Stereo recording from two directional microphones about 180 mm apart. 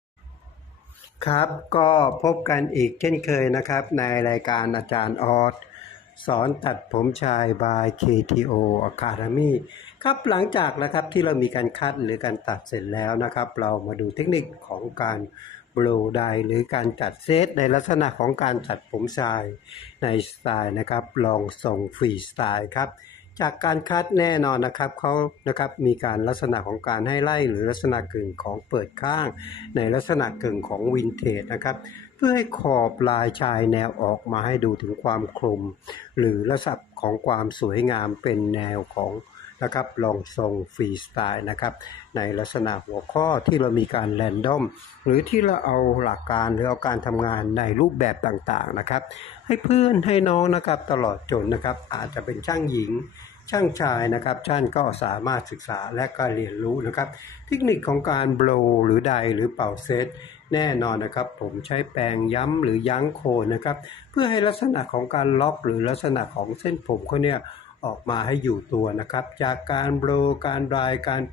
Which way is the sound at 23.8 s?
20° left (ahead or behind).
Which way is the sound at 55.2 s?
20° left (ahead or behind).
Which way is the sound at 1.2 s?
30° left (ahead or behind).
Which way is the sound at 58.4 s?
40° left (ahead or behind).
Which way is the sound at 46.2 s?
25° left (ahead or behind).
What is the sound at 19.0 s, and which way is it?
A woman's voice, 25° left (ahead or behind).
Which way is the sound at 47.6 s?
45° left (ahead or behind).